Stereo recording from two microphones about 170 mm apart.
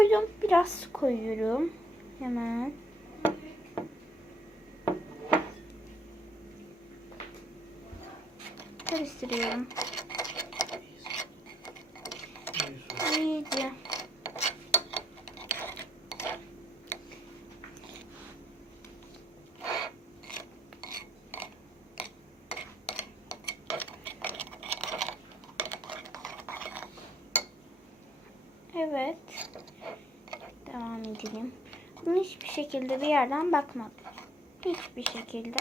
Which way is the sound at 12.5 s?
20° left (ahead or behind).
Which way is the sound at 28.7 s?
10° left (ahead or behind).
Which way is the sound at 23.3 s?
20° left (ahead or behind).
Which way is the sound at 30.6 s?
5° left (ahead or behind).